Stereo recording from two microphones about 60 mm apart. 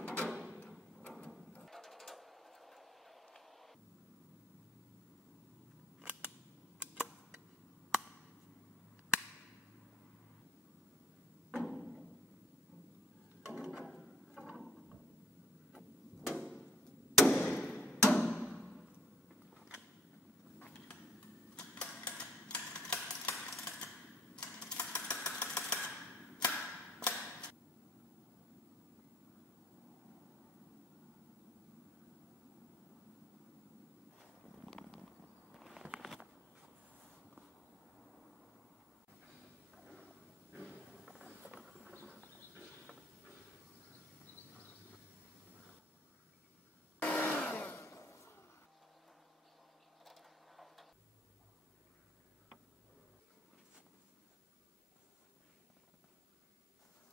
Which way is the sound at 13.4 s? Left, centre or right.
Centre.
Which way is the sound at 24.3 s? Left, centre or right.
Centre.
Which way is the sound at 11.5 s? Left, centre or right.
Centre.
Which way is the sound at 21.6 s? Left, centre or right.
Centre.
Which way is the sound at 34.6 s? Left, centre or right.
Centre.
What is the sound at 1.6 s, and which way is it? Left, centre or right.
Sewing machine, centre.